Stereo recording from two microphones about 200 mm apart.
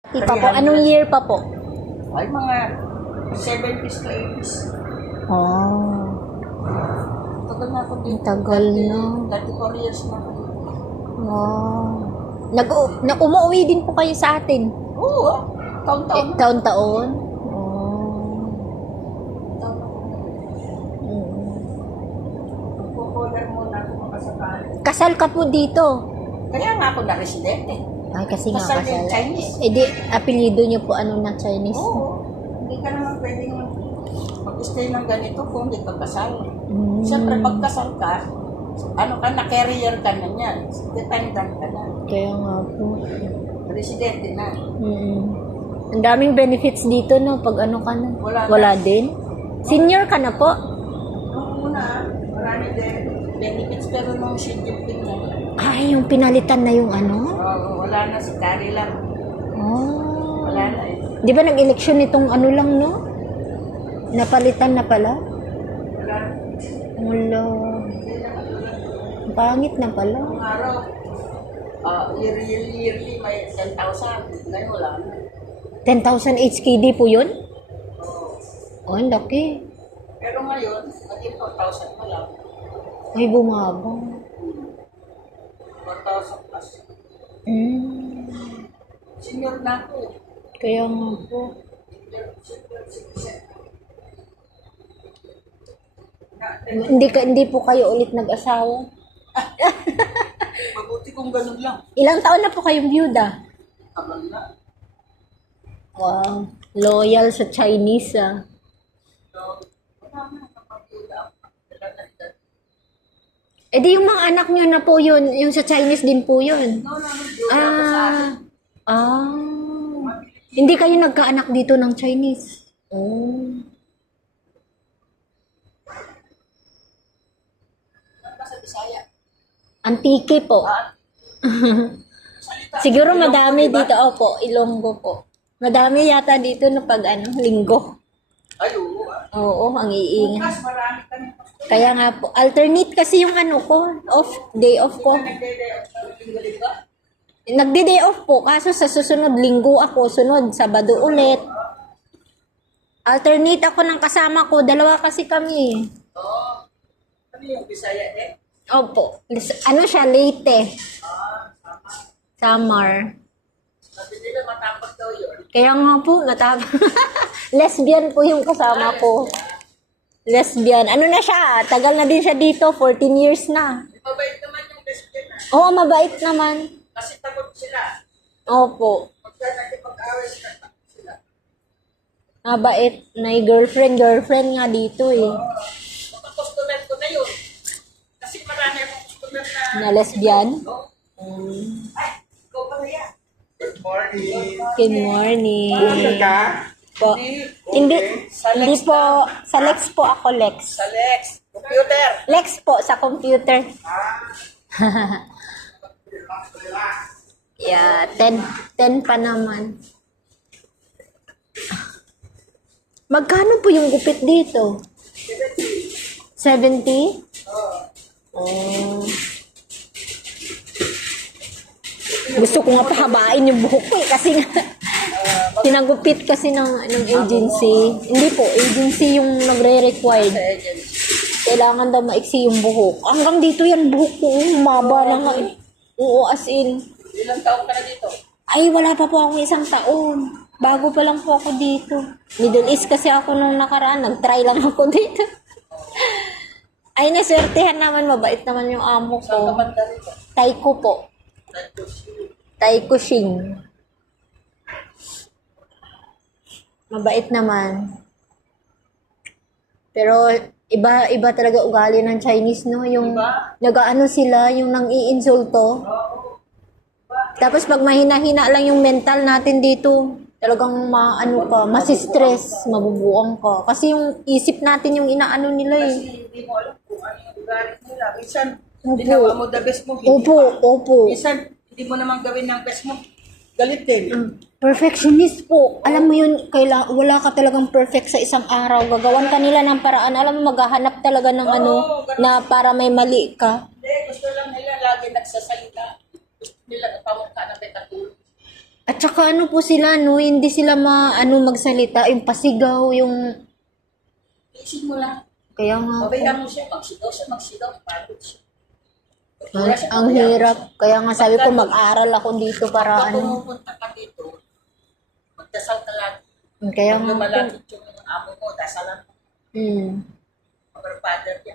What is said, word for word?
Ipa po, anong year pa po? Ay, mga seventies to eighties. Oh. Tagal na ako dito. Tagal na. thirty-four years na ako dito. Wow. Nag na umuwi din po kayo sa atin? Oo. Taon-taon. Eh, taon-taon? Oh. Pupular muna ako makasakali. Kasal ka po dito? Kaya nga ako na-residente. Ay, kasi nga kasal. Kasal Chinese. Eh di, apelido niyo po ano na Chinese? Oo. Hindi ka naman pwedeng mag-stay ng ganito kung hindi ka kasal. Mm. Siyempre, pag kasal ka, ano ka na, carrier ka na niyan. Dependent ka na. Kaya nga po. Residente na. Mm-hmm. Ang daming benefits dito, no? Pag ano ka na. Wala, Wala din? Senior ka na po? Noong una, marami din benefits, pero nung Xi Jinping na. Ay, yung pinalitan na yung ano? Oo, wala na, si Carrie lang. Oh. Wala na eh. Di ba nag-eleksyon itong ano lang, no? Napalitan na pala? Wala. Wala. Pangit na pala. Ang araw, uh, yearly, yearly may ten thousand. Ngayon wala na. ten thousand H K D po yun? Oo. Oh, ang laki. Pero ngayon, naging four thousand pa lang. Ay, bumabang. four thousand plus. Mm. Senior na po. Kaya nga po. Senior citizen. Hindi, ka, hindi po kayo ulit nag-asawa? Mabuti kung ganun lang. Ilang taon na po kayong byuda? Tagal na. Wow. Loyal sa Chinese, ah. So, wala na kapag-byuda ako. Eh di yung mga anak nyo na po yun, yung sa Chinese din po yun? No, no, no. Ah. Ah. Hindi kayo nagkaanak dito ng Chinese? Oh. Sa Bisaya. Antique po. Siguro madami dito. Opo, Ilonggo po. Madami yata dito na pag ano, linggo. Ay, oo. Oo, ang iingat. Bukas marami kami. Kaya nga po, alternate kasi yung ano ko, off, day off ko. Nagde-day off po, kaso sa susunod linggo ako, sunod, Sabado ulit. Alternate ako ng kasama ko, dalawa kasi kami. Oo. Ano yung Bisaya eh? Opo. Ano siya, Leyte. Ah, Samar. Sabi nila matapos daw yun. Kaya nga po, matapos. Lesbian po yung kasama ko. Lesbian. Ano na siya? Tagal na din siya dito. fourteen years na. Mabait naman yung lesbian na. Oo, mabait naman. Kasi takot sila. Opo. Pagka nakipag-away sila, takot sila. Mabait. May girlfriend, girlfriend nga dito eh. Oo. Mga customer ko na yun. Kasi marami akong customer na... Na lesbian? Oo. Um, Ay, ikaw pala yan. Good morning. Good morning. Good ka? Po. Hindi, okay. Hindi po. Sa Lex po ako, Lex. Sa Lex. Computer. Lex po, sa computer. Ah. Yeah, ten, ten pa naman. Magkano po yung gupit dito? seventy? Oh. Gusto ko nga pahabain yung buhok ko eh, kasi nga tinagupit kasi ng, ng agency. Hindi po, agency yung nagre-required. Kailangan daw maiksi yung buhok. Hanggang dito yan buhok ko, umaba na nga eh. Oo, as in. Ilang taon ka na dito? Ay, wala pa po akong isang taon. Bago pa lang po ako dito. Middle East kasi ako nung nakaraan. Nag-try lang ako dito. Ay, naswertehan naman. Mabait naman yung amo ko. Saan ka banda rito? Taiko po. Taiko Shing. Mabait naman. Pero iba iba talaga ugali ng Chinese, no? Yung nag-aano sila, yung nang-iinsulto. Tapos pag mahina-hina lang yung mental natin dito, talagang maano ka, masi-stress, mabubuang ka. Kasi yung isip natin yung inaano nila eh. Kasi hindi mo alam kung ano yung ugali nila. Minsan, ginawa mo the best mo. Opo, opo. Minsan, hindi mo naman gawin ng best mo. Galit din. Mm. Perfectionist po. Alam mo yun, kaila, wala ka talagang perfect sa isang araw. Gagawan ka nila ng paraan. Alam mo, maghahanap talaga ng oh, ano, ganun. Na para may mali ka. Hindi, gusto lang nila lagi nagsasalita. Gusto nila napamukha ng betatulog. At saka ano po sila, no, hindi sila ma, ano, magsalita. Yung pasigaw, yung... Isip mo lang. Kaya nga. Mabayaan mo siya, magsigaw siya, magsigaw, pagod siya. Ang, ang hirap. Kaya nga sabi ko, mag-aral ako dito para pagka ano. Pagka ka dito, magdasal ka lang. Kaya nga po. Lumalapit yung amo mo, dasalan mo. Hmm. Our father,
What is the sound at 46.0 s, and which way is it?
A woman's voice, 10° left (ahead or behind).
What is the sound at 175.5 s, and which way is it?
A woman's voice, 25° left (ahead or behind).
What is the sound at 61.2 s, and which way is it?
A woman's voice, 40° left (ahead or behind).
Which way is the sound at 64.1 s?
40° left (ahead or behind).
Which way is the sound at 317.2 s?
30° left (ahead or behind).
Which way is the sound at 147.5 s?
50° left (ahead or behind).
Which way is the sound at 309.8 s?
45° left (ahead or behind).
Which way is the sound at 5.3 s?
35° left (ahead or behind).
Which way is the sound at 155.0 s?
30° left (ahead or behind).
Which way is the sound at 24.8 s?
Centre (ahead or behind).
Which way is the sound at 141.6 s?
40° left (ahead or behind).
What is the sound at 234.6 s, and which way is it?
A woman's voice, 20° left (ahead or behind).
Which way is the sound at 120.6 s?
40° left (ahead or behind).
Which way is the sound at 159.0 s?
45° left (ahead or behind).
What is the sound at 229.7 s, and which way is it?
A woman's voice, 25° left (ahead or behind).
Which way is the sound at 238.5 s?
25° left (ahead or behind).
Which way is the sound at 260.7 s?
55° left (ahead or behind).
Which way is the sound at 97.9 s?
10° left (ahead or behind).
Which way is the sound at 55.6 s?
35° left (ahead or behind).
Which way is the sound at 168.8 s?
Centre (ahead or behind).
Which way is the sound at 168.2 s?
15° left (ahead or behind).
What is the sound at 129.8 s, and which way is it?
Speech, 30° left (ahead or behind).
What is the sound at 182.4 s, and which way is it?
A woman's voice, 30° left (ahead or behind).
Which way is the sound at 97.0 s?
30° left (ahead or behind).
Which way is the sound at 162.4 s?
45° left (ahead or behind).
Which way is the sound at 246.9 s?
30° left (ahead or behind).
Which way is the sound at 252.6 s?
40° left (ahead or behind).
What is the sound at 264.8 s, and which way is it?
A woman's voice, 40° left (ahead or behind).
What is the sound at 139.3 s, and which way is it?
Speech, 40° left (ahead or behind).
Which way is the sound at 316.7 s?
40° left (ahead or behind).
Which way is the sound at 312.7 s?
40° left (ahead or behind).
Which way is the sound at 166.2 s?
45° left (ahead or behind).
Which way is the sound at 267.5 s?
45° left (ahead or behind).